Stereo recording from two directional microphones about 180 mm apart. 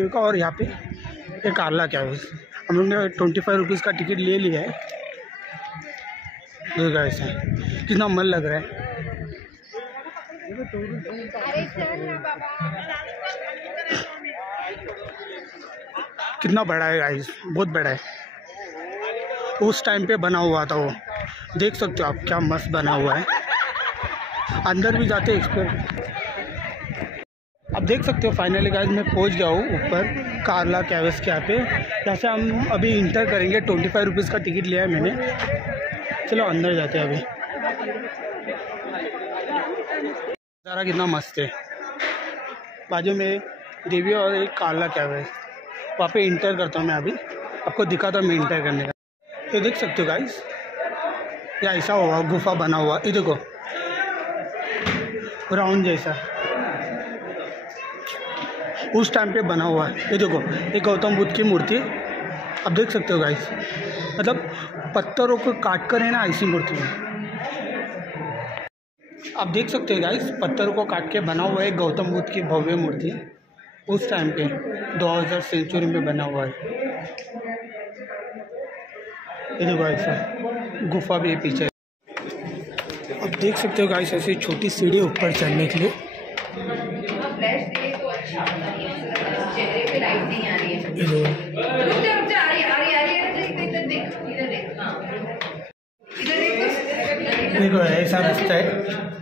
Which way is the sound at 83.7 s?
5° right (ahead or behind).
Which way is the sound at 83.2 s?
15° right (ahead or behind).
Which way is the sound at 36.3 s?
40° right (ahead or behind).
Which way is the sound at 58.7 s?
30° right (ahead or behind).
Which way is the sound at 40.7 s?
20° right (ahead or behind).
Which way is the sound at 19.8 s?
30° right (ahead or behind).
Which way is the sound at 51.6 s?
25° right (ahead or behind).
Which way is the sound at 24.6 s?
30° right (ahead or behind).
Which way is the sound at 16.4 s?
15° right (ahead or behind).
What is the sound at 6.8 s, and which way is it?
Speech, 25° right (ahead or behind).